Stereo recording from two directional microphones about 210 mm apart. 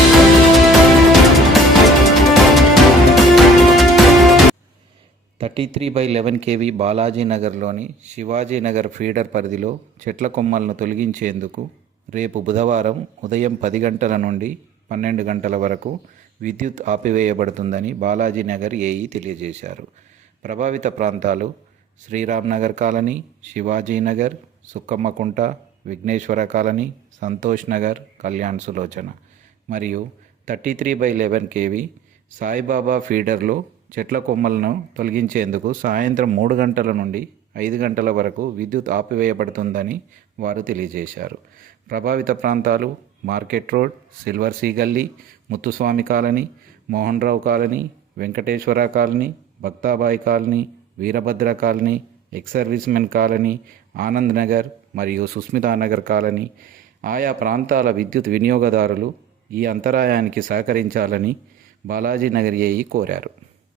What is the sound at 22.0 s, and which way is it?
A man's voice, 35° right (ahead or behind).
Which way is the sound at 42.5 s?
40° right (ahead or behind).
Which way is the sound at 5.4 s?
25° right (ahead or behind).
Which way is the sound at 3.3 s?
Centre (ahead or behind).